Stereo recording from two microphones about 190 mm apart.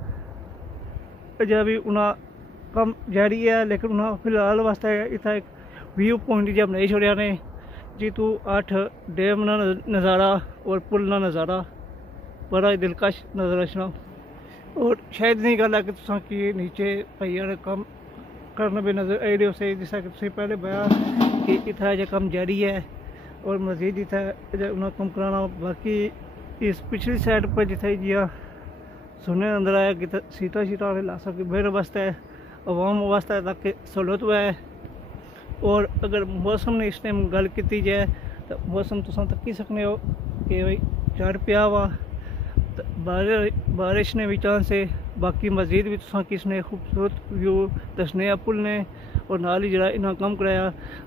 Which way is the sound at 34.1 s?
5° right (ahead or behind).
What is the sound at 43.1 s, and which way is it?
Speech, centre (ahead or behind).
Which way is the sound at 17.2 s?
5° right (ahead or behind).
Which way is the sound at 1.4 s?
Centre (ahead or behind).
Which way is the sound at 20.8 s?
30° left (ahead or behind).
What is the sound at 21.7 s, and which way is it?
Speech, 5° right (ahead or behind).